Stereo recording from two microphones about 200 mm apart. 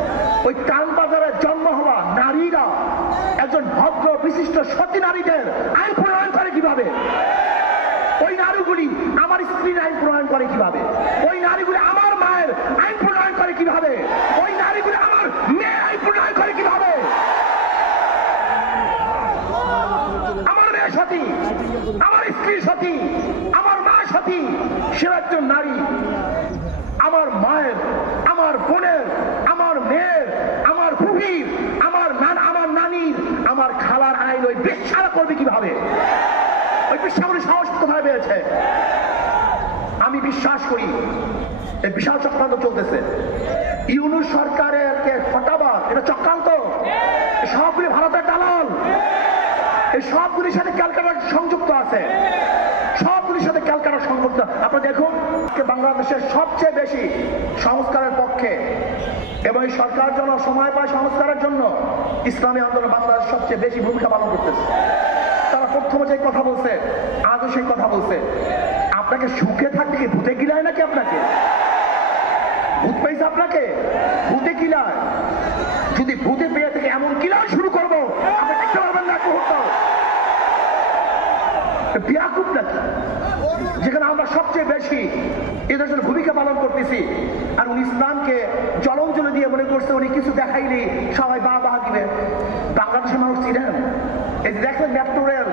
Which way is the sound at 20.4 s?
55° left (ahead or behind).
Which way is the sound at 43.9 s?
55° left (ahead or behind).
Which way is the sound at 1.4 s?
55° left (ahead or behind).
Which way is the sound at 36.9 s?
55° left (ahead or behind).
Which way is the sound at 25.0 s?
55° left (ahead or behind).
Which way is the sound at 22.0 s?
55° left (ahead or behind).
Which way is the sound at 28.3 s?
55° left (ahead or behind).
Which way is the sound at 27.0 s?
55° left (ahead or behind).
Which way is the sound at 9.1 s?
55° left (ahead or behind).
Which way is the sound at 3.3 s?
55° left (ahead or behind).